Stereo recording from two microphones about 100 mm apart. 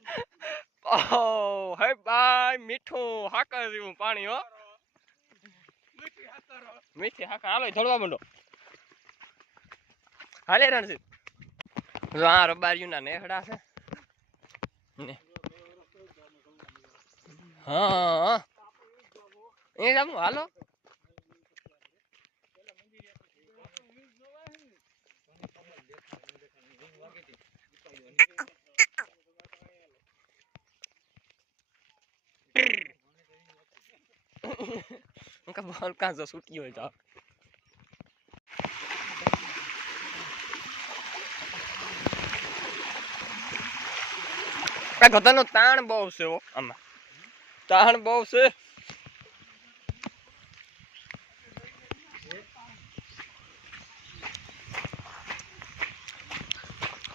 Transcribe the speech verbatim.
Oh, hey bye, મીઠું હાકર જેવું પાણી હો. મીઠી હાકર. મીઠી હાકર. હાલો ધોળવા માંડો. હાલે રણજીત. જો આ રબારીયુના નેહડા છે. ને. હા. એ જામુ હાલો. उनका बॉल कहाँ से शूट हो जाओ गधा ताण बहु से वो आमा ताण बहु से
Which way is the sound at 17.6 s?
70° left (ahead or behind).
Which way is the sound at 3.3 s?
5° left (ahead or behind).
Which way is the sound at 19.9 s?
55° left (ahead or behind).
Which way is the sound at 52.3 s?
45° left (ahead or behind).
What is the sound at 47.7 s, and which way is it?
Speech, 55° left (ahead or behind).